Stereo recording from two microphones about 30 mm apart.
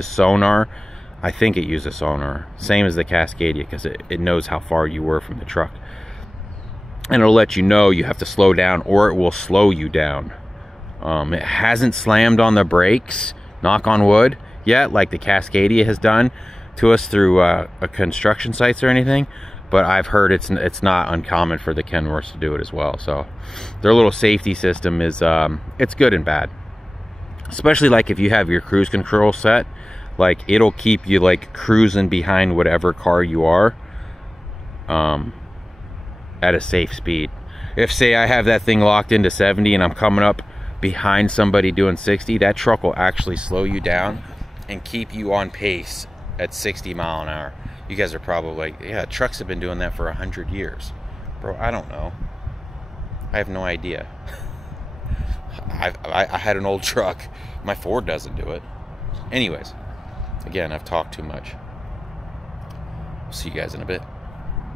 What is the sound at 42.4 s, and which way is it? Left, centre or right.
Speech, centre.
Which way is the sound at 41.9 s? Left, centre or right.
Left.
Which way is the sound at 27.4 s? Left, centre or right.
Left.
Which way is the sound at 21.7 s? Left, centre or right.
Centre.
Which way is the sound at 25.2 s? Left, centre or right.
Left.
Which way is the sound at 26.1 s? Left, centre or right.
Left.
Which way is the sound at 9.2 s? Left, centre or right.
Left.